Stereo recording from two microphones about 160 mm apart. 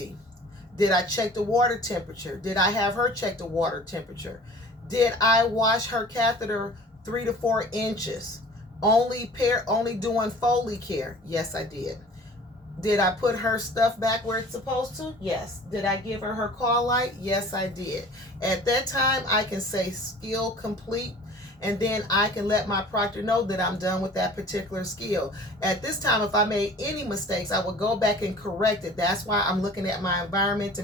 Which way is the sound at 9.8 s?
25° left (ahead or behind).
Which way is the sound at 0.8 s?
25° left (ahead or behind).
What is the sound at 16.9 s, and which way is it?
A woman's voice, 25° left (ahead or behind).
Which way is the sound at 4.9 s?
25° left (ahead or behind).